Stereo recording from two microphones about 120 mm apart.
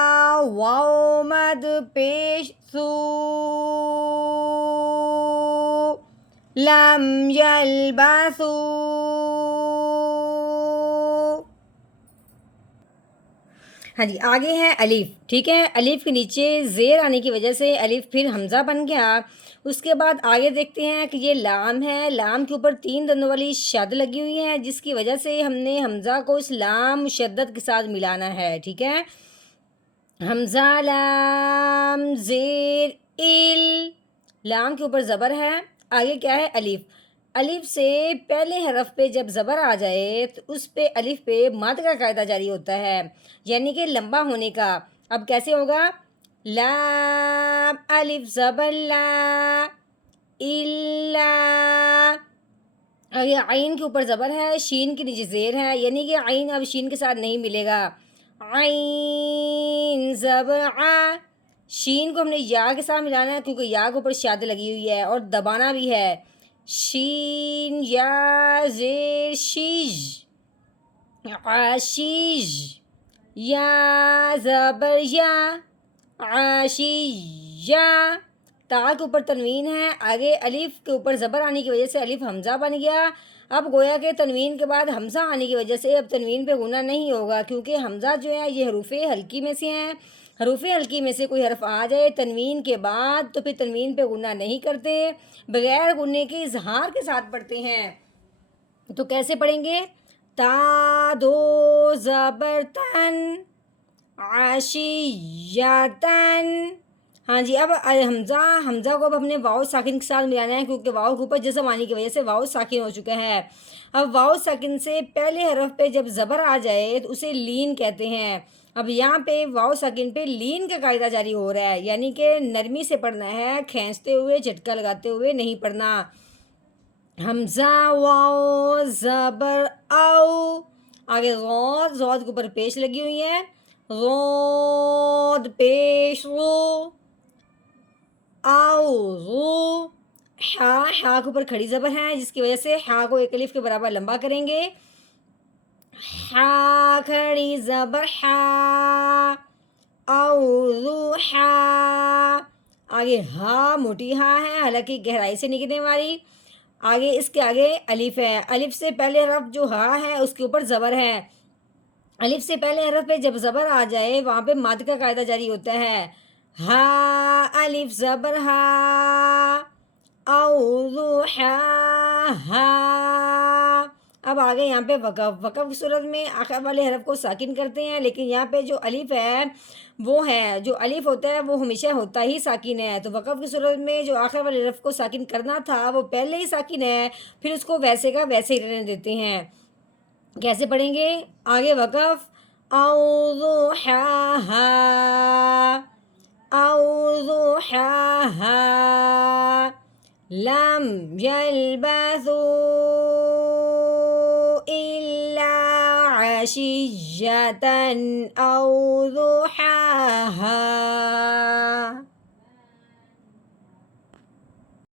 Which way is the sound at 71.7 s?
45° left (ahead or behind).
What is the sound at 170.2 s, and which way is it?
A woman's voice, 60° left (ahead or behind).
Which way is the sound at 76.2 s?
45° left (ahead or behind).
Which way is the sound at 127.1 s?
60° left (ahead or behind).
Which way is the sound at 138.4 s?
60° left (ahead or behind).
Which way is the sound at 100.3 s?
55° left (ahead or behind).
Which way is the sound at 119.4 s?
55° left (ahead or behind).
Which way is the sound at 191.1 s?
55° left (ahead or behind).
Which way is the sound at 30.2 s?
40° left (ahead or behind).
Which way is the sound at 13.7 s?
20° left (ahead or behind).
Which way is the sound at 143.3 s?
55° left (ahead or behind).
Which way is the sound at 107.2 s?
55° left (ahead or behind).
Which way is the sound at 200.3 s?
55° left (ahead or behind).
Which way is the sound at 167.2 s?
55° left (ahead or behind).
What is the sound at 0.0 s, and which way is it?
Music, 40° left (ahead or behind).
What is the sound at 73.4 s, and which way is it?
Female singing, 40° left (ahead or behind).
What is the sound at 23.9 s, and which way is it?
A woman's voice, 40° left (ahead or behind).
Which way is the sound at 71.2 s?
40° left (ahead or behind).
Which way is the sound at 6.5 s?
35° left (ahead or behind).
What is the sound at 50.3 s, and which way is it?
Child singing, 40° left (ahead or behind).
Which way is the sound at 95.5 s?
40° left (ahead or behind).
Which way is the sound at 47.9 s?
40° left (ahead or behind).